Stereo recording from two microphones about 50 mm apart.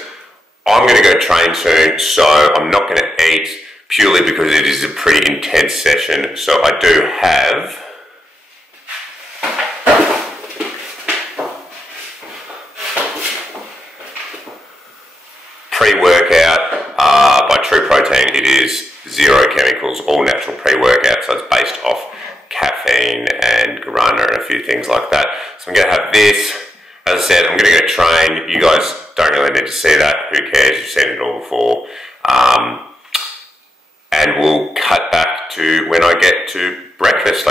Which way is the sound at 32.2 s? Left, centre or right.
Centre.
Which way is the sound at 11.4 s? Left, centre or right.
Centre.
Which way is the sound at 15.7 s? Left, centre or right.
Centre.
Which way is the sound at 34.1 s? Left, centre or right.
Centre.